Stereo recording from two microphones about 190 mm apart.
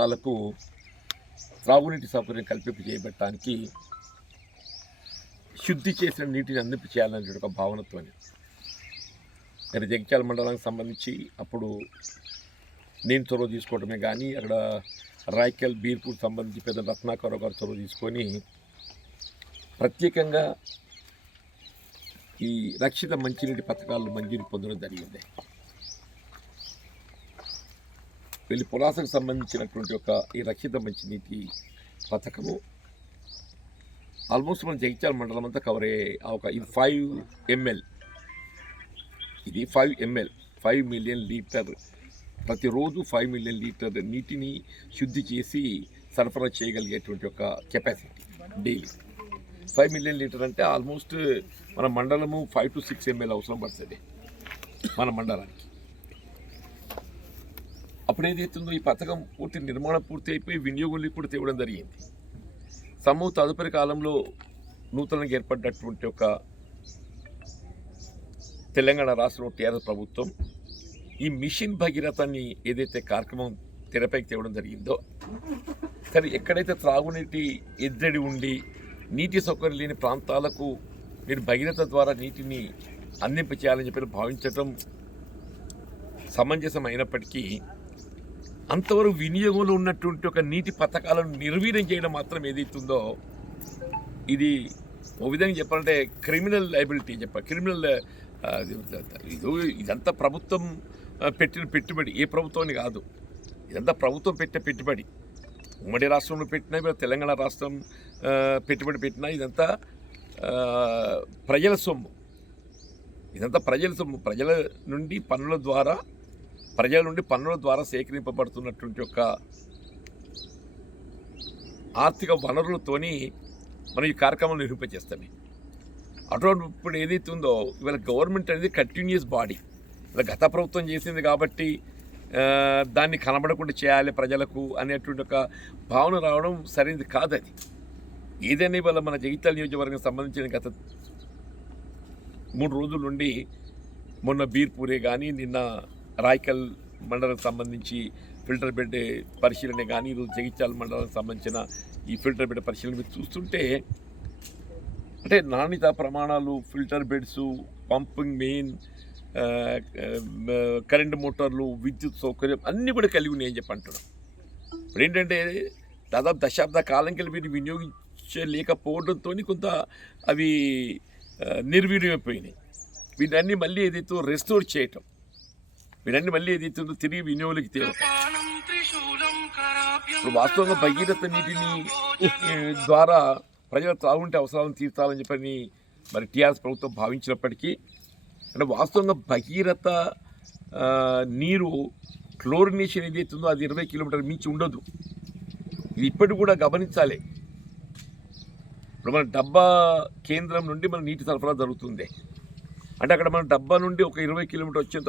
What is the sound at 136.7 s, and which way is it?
A man's voice, centre (ahead or behind).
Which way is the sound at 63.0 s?
5° right (ahead or behind).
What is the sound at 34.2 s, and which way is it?
Speech, 30° right (ahead or behind).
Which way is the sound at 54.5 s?
Centre (ahead or behind).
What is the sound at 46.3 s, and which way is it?
Speech, 30° right (ahead or behind).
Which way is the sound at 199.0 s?
5° right (ahead or behind).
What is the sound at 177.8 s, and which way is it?
Music, 55° right (ahead or behind).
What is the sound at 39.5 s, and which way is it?
Speech, 25° right (ahead or behind).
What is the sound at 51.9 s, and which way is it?
Speech, 30° right (ahead or behind).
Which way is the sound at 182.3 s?
60° right (ahead or behind).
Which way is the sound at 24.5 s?
25° right (ahead or behind).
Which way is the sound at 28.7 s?
30° right (ahead or behind).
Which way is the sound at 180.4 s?
60° right (ahead or behind).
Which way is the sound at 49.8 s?
25° right (ahead or behind).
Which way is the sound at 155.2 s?
5° right (ahead or behind).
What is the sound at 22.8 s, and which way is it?
Speech, 30° right (ahead or behind).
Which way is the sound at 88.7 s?
Centre (ahead or behind).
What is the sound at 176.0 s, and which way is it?
Speech, centre (ahead or behind).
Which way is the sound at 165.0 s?
Centre (ahead or behind).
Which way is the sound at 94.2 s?
5° right (ahead or behind).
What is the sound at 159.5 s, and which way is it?
Speech, centre (ahead or behind).